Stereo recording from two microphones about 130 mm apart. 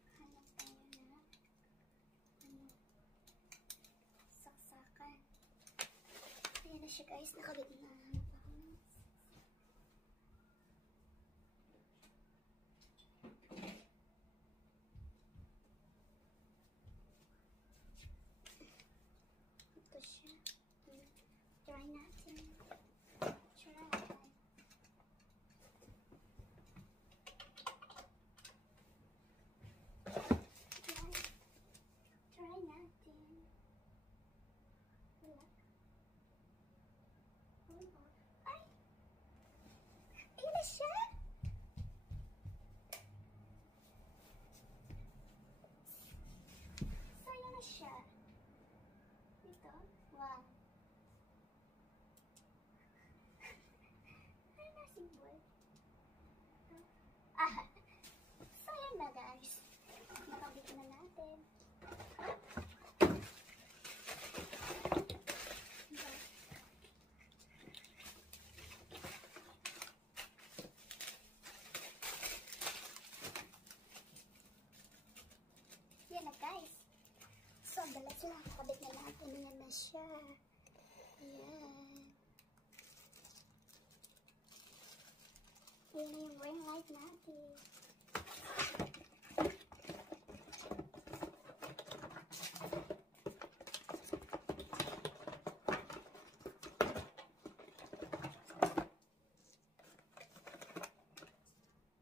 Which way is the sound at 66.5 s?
5° right (ahead or behind).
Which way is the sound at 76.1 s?
10° left (ahead or behind).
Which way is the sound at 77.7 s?
20° left (ahead or behind).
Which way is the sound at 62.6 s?
30° right (ahead or behind).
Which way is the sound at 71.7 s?
10° left (ahead or behind).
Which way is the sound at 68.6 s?
5° right (ahead or behind).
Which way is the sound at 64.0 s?
5° left (ahead or behind).